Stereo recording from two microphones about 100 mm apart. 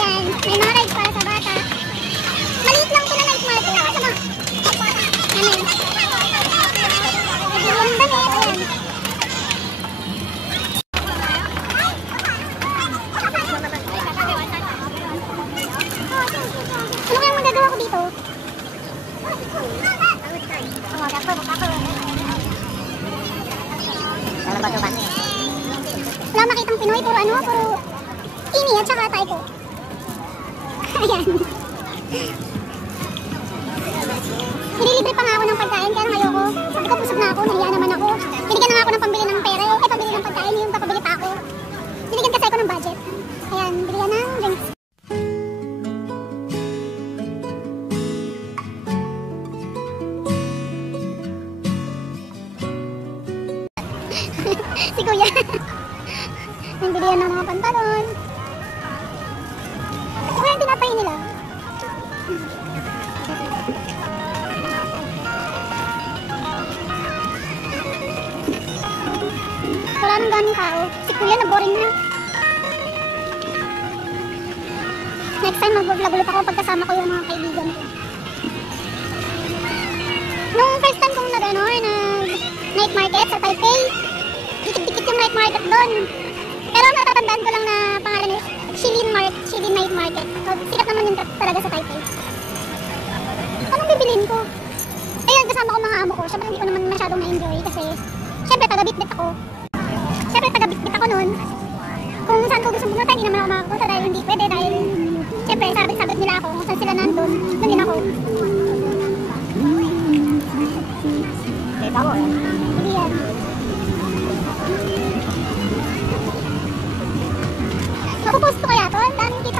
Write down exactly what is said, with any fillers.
Yan, may mga rides para sa bata. Maliit lang ito na night market. Ano yun? Yung damit, ayan. Ano kayang magagawa ko dito? Wala makitang Pinoy, puro ano, puro ini at saka tayo po. Ayan. Nililibre pa nga ako ng pagkain, kaya nang ayoko. Sabi ko, busog na ako, nahiya naman ako. Binigyan na nga ako ng pambili ng pera, eh, pambili ng pagkain, yung papabili pa ako. Binigyan kasi ako ng budget. Ayan, binigyan ng drinks. Si Kuya. Nagbilihan ng mga pantalon. Ito yung tinapay nila. Wala nang daming tao. Si Kuya na boring na. Next time mag-vlog ulit ako pagkasama ko yung mga kaibigan ko. Nung first time kong nag-ano, nag-night market sa Taipei, dikit-dikit yung night market doon. Pero natatandaan ko lang na pangalan eh, Shilin Market, Shilin Night Market. So, sikat naman yun talaga sa Taipei. Anong bibilin ko? Ayun, kasama ko mga amo ko. Siyempre hindi ko naman masyadong na-enjoy kasi siyempre taga-bit-bit ako. Siyempre taga-bit-bit ako nun. Kung saan ko gusto pumunta, hindi naman ako makapunta dahil hindi pwede dahil siyempre sabit-sabit nila ako. Kung saan sila nandun, doon din ako. Dito ako eh. Hindi yan. Mapupost ko kaya to? Ang daming kita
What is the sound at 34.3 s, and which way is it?
Speech, 5° left (ahead or behind).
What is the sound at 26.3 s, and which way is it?
Speech, centre (ahead or behind).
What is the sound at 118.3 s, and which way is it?
Children playing, 15° left (ahead or behind).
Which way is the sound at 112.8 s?
20° left (ahead or behind).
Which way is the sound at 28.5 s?
Centre (ahead or behind).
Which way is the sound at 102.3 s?
15° left (ahead or behind).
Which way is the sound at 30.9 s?
Centre (ahead or behind).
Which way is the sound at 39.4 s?
5° left (ahead or behind).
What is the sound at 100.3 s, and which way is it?
Goat, 10° left (ahead or behind).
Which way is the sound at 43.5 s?
Centre (ahead or behind).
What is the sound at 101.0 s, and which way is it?
Music, 25° left (ahead or behind).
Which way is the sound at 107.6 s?
10° left (ahead or behind).